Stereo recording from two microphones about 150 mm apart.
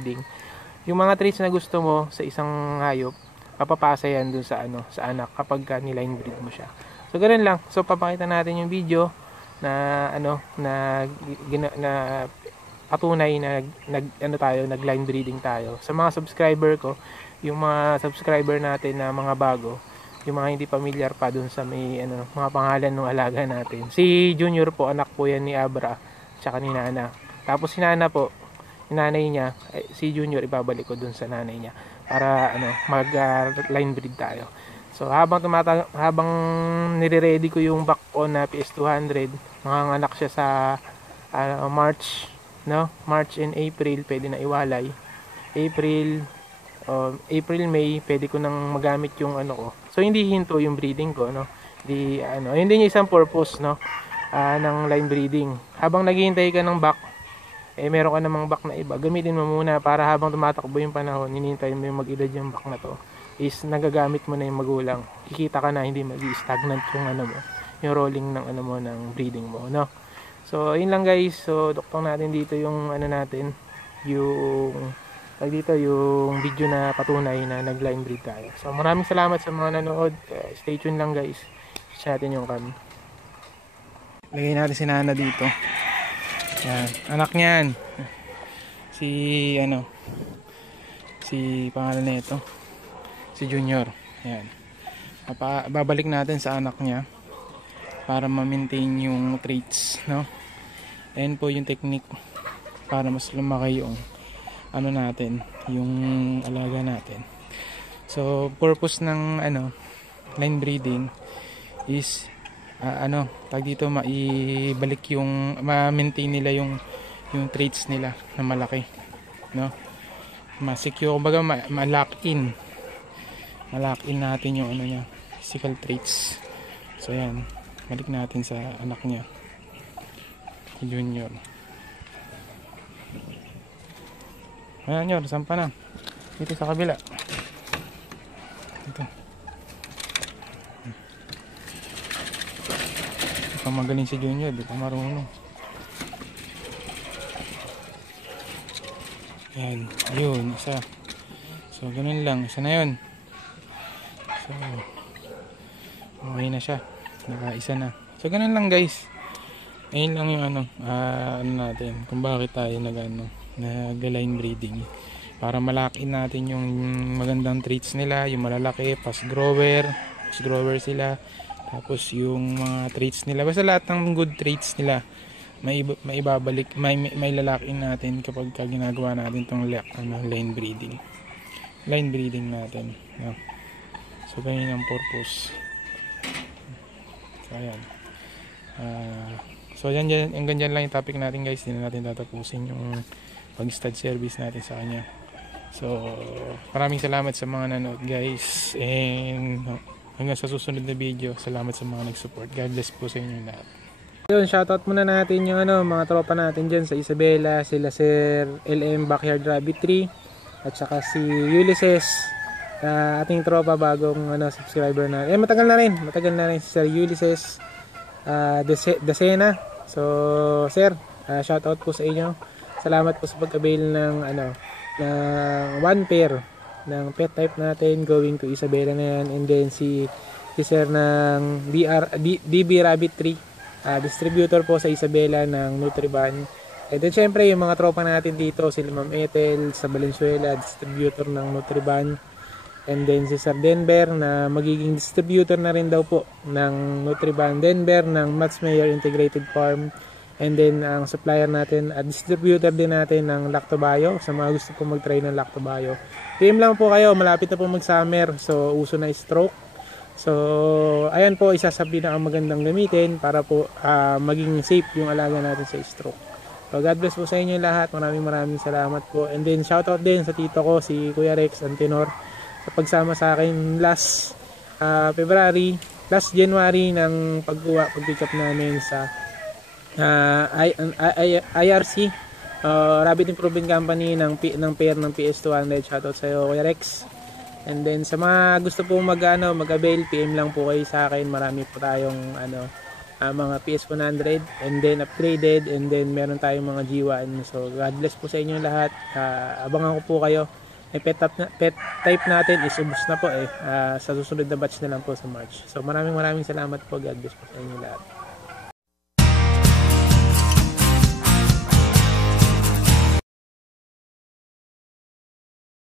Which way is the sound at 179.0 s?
30° right (ahead or behind).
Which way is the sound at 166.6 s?
20° right (ahead or behind).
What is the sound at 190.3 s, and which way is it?
Speech, 30° right (ahead or behind).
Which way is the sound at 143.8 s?
40° right (ahead or behind).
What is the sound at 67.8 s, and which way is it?
Speech, centre (ahead or behind).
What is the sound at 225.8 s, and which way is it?
Speech, 35° right (ahead or behind).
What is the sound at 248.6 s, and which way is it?
Speech, 35° right (ahead or behind).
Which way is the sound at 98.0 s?
35° right (ahead or behind).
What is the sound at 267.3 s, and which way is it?
Speech, 40° right (ahead or behind).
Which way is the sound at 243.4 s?
35° right (ahead or behind).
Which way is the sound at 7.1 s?
Centre (ahead or behind).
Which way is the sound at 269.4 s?
40° right (ahead or behind).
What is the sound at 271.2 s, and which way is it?
Speech, 35° right (ahead or behind).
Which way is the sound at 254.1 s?
15° right (ahead or behind).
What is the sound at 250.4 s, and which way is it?
Speech, 35° right (ahead or behind).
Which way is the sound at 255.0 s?
30° right (ahead or behind).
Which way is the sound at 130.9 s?
30° right (ahead or behind).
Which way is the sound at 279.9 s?
35° right (ahead or behind).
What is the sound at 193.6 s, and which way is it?
Speech, 35° right (ahead or behind).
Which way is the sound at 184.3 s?
40° right (ahead or behind).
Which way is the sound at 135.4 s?
30° right (ahead or behind).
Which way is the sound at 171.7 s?
45° right (ahead or behind).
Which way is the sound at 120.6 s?
40° right (ahead or behind).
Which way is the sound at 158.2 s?
35° right (ahead or behind).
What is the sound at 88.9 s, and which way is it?
Mantra, 55° right (ahead or behind).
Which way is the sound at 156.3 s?
30° right (ahead or behind).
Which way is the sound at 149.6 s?
50° right (ahead or behind).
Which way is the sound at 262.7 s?
40° right (ahead or behind).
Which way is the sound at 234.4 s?
40° right (ahead or behind).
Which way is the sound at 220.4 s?
30° right (ahead or behind).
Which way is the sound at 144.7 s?
20° right (ahead or behind).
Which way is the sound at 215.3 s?
35° right (ahead or behind).